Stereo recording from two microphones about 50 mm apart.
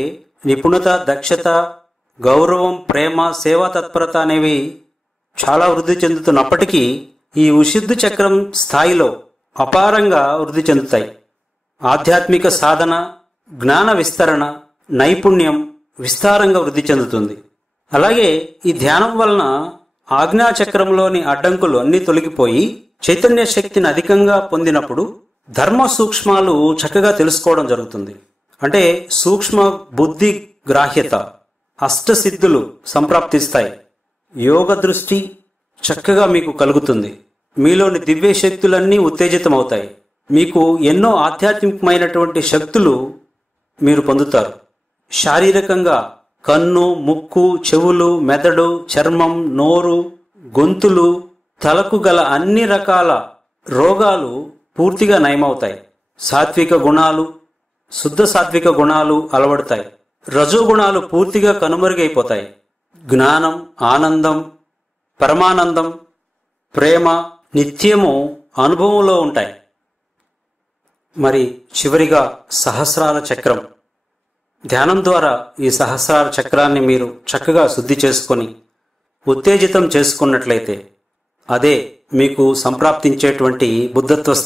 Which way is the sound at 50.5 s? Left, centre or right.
Centre.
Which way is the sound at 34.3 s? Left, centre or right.
Left.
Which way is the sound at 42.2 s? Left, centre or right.
Centre.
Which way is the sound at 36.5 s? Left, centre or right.
Centre.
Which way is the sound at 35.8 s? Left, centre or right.
Centre.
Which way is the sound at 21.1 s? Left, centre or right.
Centre.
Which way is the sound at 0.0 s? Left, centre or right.
Centre.